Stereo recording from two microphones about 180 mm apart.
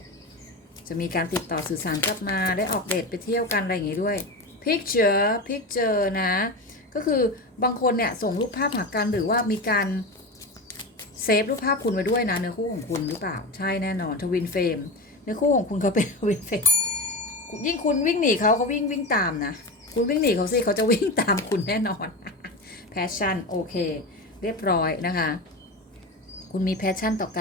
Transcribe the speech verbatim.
จะมีการติดต่อสื่อสารกลับมาได้ออกเดทไปเที่ยวกันอะไรอย่างงี้ด้วย picture picture นะก็คือบางคนเนี่ยส่งรูปภาพหากันหรือว่ามีการเซฟรูปภาพคุณไว้ด้วยนะเนื้อคู่ของคุณหรือเปล่าใช่แน่นอนทวินเฟรมเนื้อคู่ของคุณเขาเป็นทวินเฟรมยิ่งคุณวิ่งหนีเขาเขาวิ่งวิ่งตามนะคุณวิ่งหนีเขาสิเขาจะวิ่งตามคุณแน่นอนแพชชั่นโอเคเรียบร้อยนะคะคุณมีแพชชั่นต่อกัน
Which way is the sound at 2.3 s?
55° left (ahead or behind).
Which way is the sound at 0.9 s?
50° left (ahead or behind).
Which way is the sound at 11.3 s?
55° left (ahead or behind).